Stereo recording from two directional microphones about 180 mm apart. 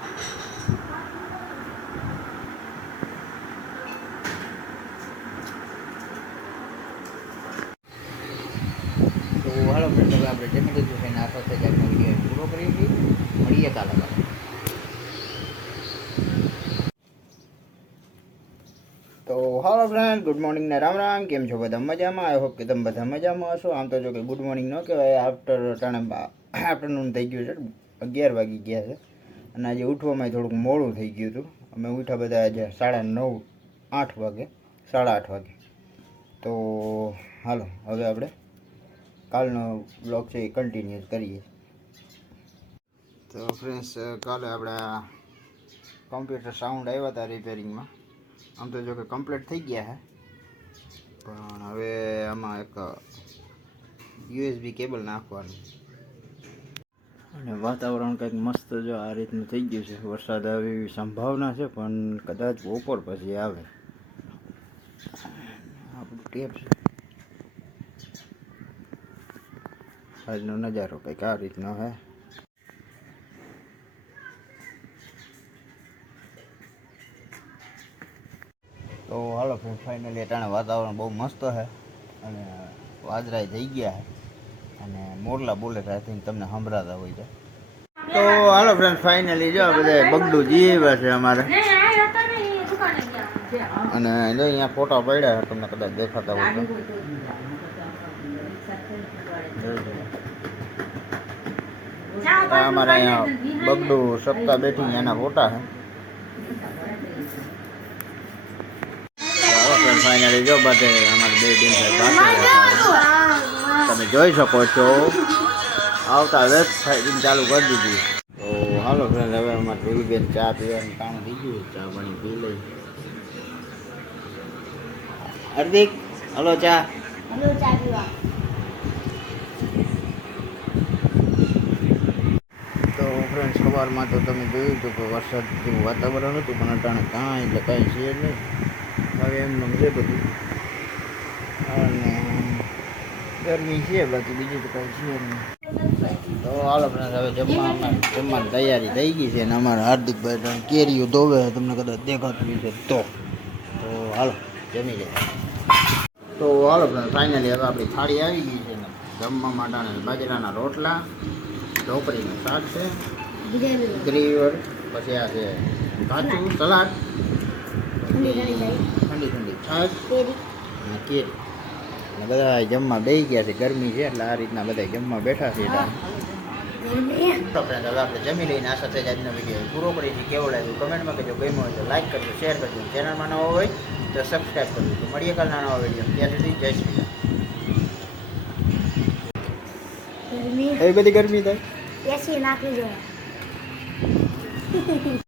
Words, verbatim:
હાલો friend, હવે આપણે જમી લીધું છે ને આ સાથે જ આપણે વિડીયો પૂરો કરીએ છીએ. મળીએ કાલે. તો હાલો ફ્રેન્ડ, ગુડ મોર્નિંગ ને રામ રામ. કેમ છો બધા? મજામાં? આઈ હોપ કે તમે બધા મજામાં હશો. આમ તો જો કે ગુડ મોર્નિંગ ન કહેવાય, આફ્ટર ટાણે આફ્ટરનૂન થઈ ગયું છે, અગિયાર વાગી ગયા છે અને આજે ઉઠવામાં થોડુંક મોડું થઈ ગયું હતું. અમે ઉઠ્યા બધા આજે સાડા નવ આઠ વાગે સાડા આઠ વાગે. તો હાલો હવે આપણે કાલનો બ્લોગ છે એ કન્ટિન્યુ કરીએ. તો ફ્રેન્ડ્સ, કાલે આપણે કમ્પ્યુટર સાઉન્ડ આવ્યા હતા રિપેરિંગમાં. આમ તો જો કે કમ્પ્લીટ થઈ ગયા છે, પણ હવે આમાં એક યુએસબી કેબલ નાખવાનું અને વાતાવરણ કંઈક મસ્ત જો આ રીતનું થઈ ગયું છે. વરસાદ આવે એવી સંભાવના છે, પણ કદાચ બપોર પછી આવે. આપણું ટેપ છે, આજનો નજારો કંઈક આ રીતનો હે. તો હાલો ફ્રેન્ડ, ફાઇનલી અટાણે વાતાવરણ બહુ મસ્ત છે અને વાદળાય થઈ ગયા છે અને મોરલા બોલે છે. આઈ થિંક તમને સંભળાતા હોય છે. તો હાલો ફ્રેન્ડ, ફાઇનલી જો બધા બગડું જીવે છે અમારે અને જો અહીંયા ફોટા પડ્યા છે, તમને કદાચ દેખાતા હોય તો. અમારે અહીંયા બગડું સપ્તાહ બેઠી એના ફોટા છે. ફાઇનલી જો બધે અમારે બે ટીમ તમે જોઈ શકો છો. આવતા વેબ ફાઇટિંગ ચાલુ કરી દીધી. તો હાલો ફ્રેન્ડ, હવે અમારે ધોરી બેન ચા પીવાનું કામ થઈ ગયું. ચા પાણી પી લઈ. હાર્દિક, હલો ચા. ચા પીવા. તો ફ્રેન્ડ, સવારમાં તો તમે જોયું હતું કે વરસાદ જેવું વાતાવરણ હતું, પણ અટાણે કાંઈ એટલે કાંઈ છે નહીં. હવે એમ છે બધું અને ગરમી છે, બાકી બીજું તો કાંઈ છે નહીં. તો હાલો ફ્રેન્ડ, હવે જમવામાં જમવાની તૈયારી થઈ ગઈ છે અને અમારા હાર્દિકભાઈ કેરીઓ ધોવે, તમને કદાચ દેખાતું છે. તો તો હાલો જમી જાય. તો હાલો ફ્રેન્ડ, ફાઇનલી હવે આપણી થાળી આવી ગઈ છે ને જમવા માટે બાજરાના રોટલા, ઢોકળીનું શાક છે, ગ્રેવર, પછી આ છે કાચું સલાડ, ઠંડી ઠંડી છાશ અને કેરી. અને બધા જમવા બેસી ગયા છે. ગરમી છે એટલે આ રીતના બધા જમવા બેઠા છે. હવે આપણે જમી લઈને આ સાથે જ આજનો વિડીયો પૂરો કરીએ છીએ. કેવો લાગ્યું કમેન્ટમાં કહેજો. ગમ્યો હોય તો લાઈક કરજો, શેર કરજો, ચેનલમાં નવો હોય તો સબસ્ક્રાઈબ કરજો. તો મળીએ કાલના નવા વિડીયો. ત્યાં સુધી જય શ્રી રામ. એવી બધી ગરમી થાય એસી નાખી જોઈએ.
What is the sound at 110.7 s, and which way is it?
Speech, 30° right (ahead or behind).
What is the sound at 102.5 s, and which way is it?
Speech, 10° left (ahead or behind).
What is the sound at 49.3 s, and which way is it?
Speech, 25° left (ahead or behind).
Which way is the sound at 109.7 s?
30° right (ahead or behind).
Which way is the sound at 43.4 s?
5° right (ahead or behind).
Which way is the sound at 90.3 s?
10° left (ahead or behind).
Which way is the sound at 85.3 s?
Centre (ahead or behind).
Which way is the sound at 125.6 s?
10° right (ahead or behind).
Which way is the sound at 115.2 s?
30° right (ahead or behind).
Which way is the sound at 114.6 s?
5° left (ahead or behind).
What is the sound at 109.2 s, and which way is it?
Music, 30° right (ahead or behind).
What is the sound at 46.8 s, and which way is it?
Speech, 5° left (ahead or behind).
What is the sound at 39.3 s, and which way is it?
Speech, 10° left (ahead or behind).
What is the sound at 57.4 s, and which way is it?
Speech, 5° left (ahead or behind).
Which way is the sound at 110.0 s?
20° left (ahead or behind).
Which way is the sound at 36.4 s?
5° left (ahead or behind).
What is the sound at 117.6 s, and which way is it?
Speech, 30° right (ahead or behind).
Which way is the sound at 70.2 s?
10° left (ahead or behind).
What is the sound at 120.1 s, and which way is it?
Speech, 10° left (ahead or behind).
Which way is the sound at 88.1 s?
10° left (ahead or behind).